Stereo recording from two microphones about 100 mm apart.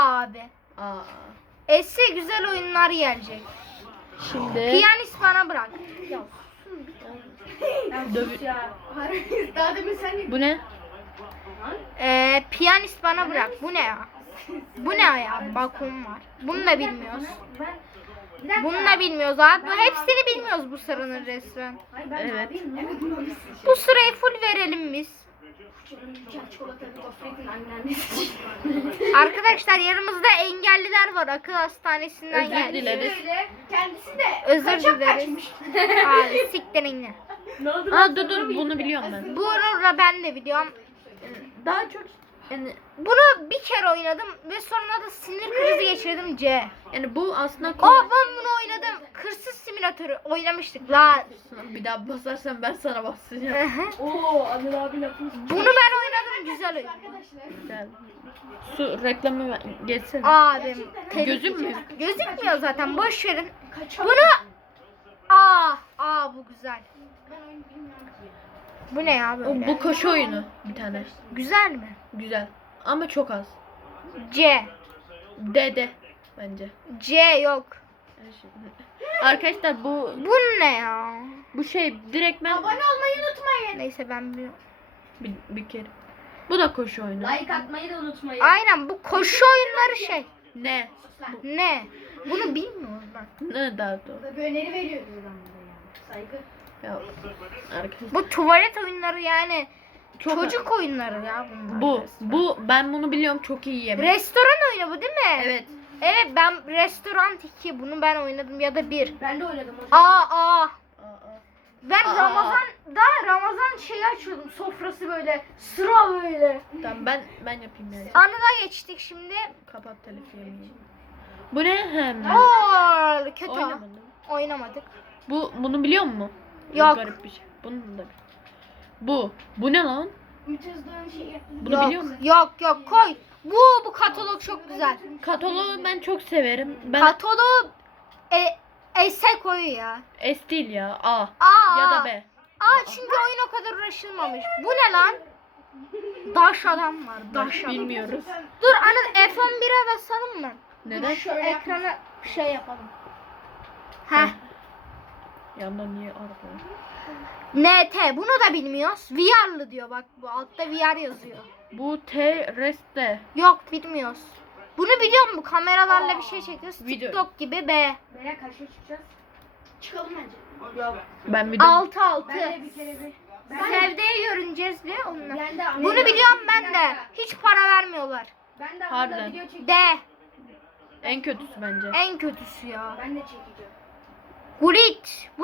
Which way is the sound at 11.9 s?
20° right (ahead or behind).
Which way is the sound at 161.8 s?
40° right (ahead or behind).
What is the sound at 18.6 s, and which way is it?
A child's voice, 15° right (ahead or behind).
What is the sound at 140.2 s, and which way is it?
A woman's voice, 90° right.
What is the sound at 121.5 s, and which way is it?
Speech, 60° right (ahead or behind).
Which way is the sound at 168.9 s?
20° right (ahead or behind).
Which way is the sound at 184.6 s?
20° right (ahead or behind).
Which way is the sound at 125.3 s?
45° right (ahead or behind).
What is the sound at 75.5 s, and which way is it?
A woman's voice, 50° right (ahead or behind).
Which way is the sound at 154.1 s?
40° right (ahead or behind).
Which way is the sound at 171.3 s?
50° right (ahead or behind).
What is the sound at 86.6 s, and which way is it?
A woman's voice, 40° right (ahead or behind).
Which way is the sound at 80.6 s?
15° right (ahead or behind).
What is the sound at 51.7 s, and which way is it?
A woman's voice, 40° right (ahead or behind).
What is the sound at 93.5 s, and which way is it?
A woman's voice, 50° right (ahead or behind).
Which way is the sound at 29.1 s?
15° right (ahead or behind).